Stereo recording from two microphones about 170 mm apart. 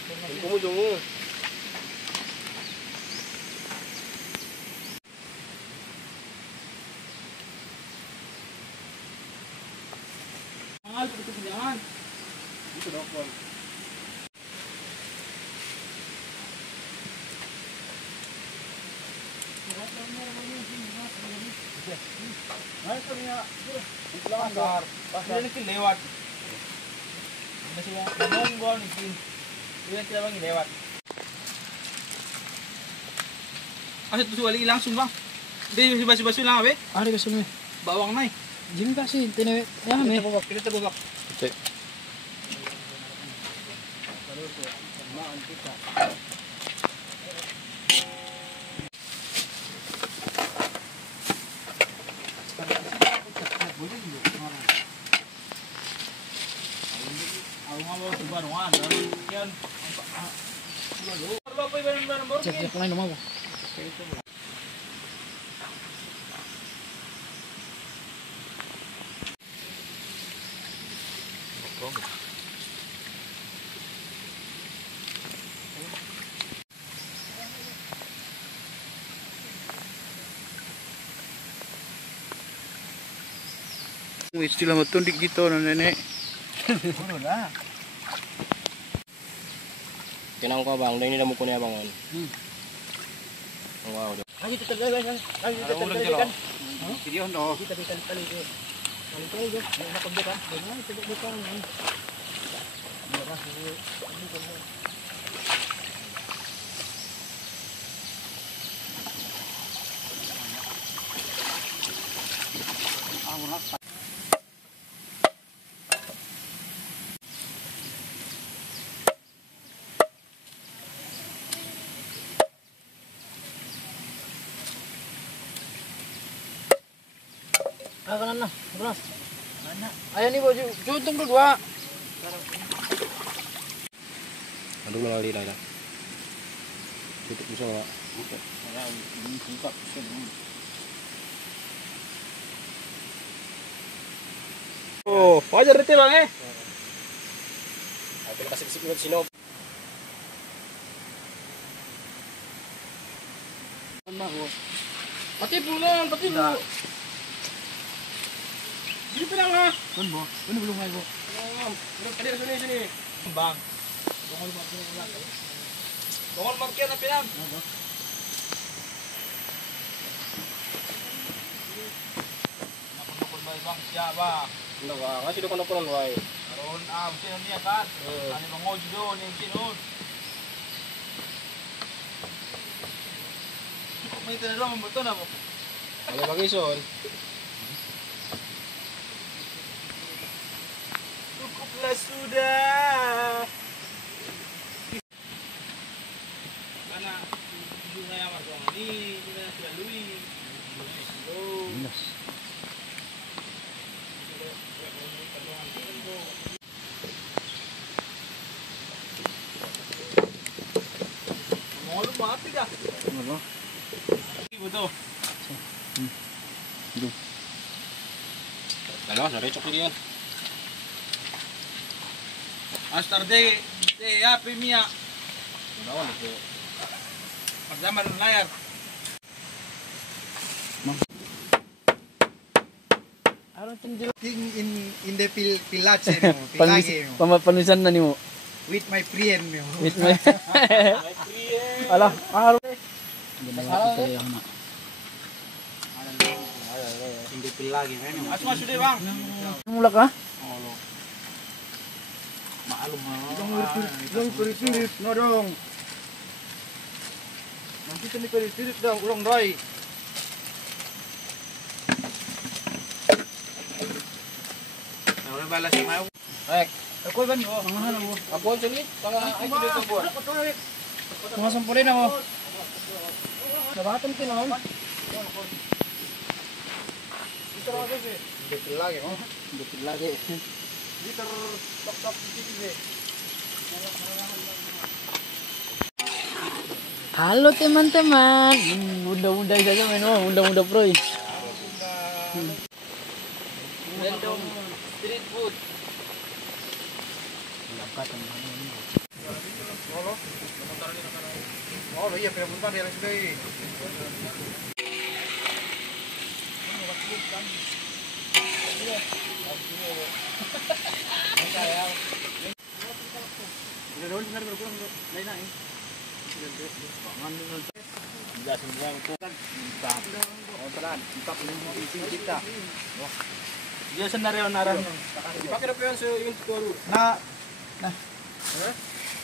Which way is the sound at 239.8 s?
25° left (ahead or behind).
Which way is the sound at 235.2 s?
50° right (ahead or behind).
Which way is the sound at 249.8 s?
15° left (ahead or behind).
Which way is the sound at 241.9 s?
10° left (ahead or behind).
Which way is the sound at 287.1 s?
25° left (ahead or behind).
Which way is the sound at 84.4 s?
10° right (ahead or behind).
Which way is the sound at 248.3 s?
25° right (ahead or behind).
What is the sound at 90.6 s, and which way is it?
Speech, 20° right (ahead or behind).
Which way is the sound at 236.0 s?
15° left (ahead or behind).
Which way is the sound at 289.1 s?
40° left (ahead or behind).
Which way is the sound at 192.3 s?
10° left (ahead or behind).